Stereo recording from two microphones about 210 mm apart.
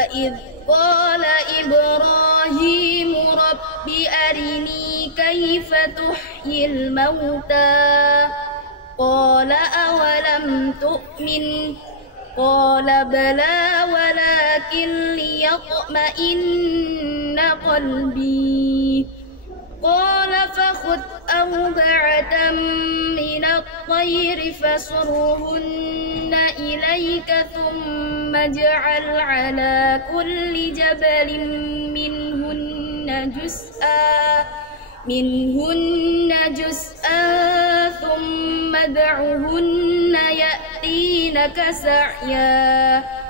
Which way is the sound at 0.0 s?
45° left (ahead or behind).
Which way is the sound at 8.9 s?
45° left (ahead or behind).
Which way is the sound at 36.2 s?
45° left (ahead or behind).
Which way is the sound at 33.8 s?
45° left (ahead or behind).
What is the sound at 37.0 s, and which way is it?
Music, 45° left (ahead or behind).